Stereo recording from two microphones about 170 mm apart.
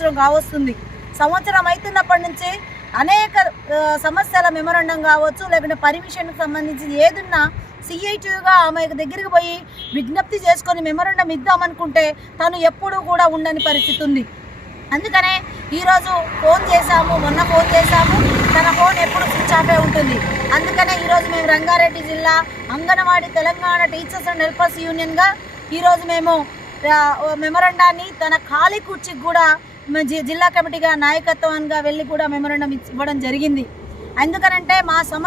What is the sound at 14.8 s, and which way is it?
A woman's voice, centre (ahead or behind).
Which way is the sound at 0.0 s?
Centre (ahead or behind).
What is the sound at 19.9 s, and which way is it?
Speech, 55° left (ahead or behind).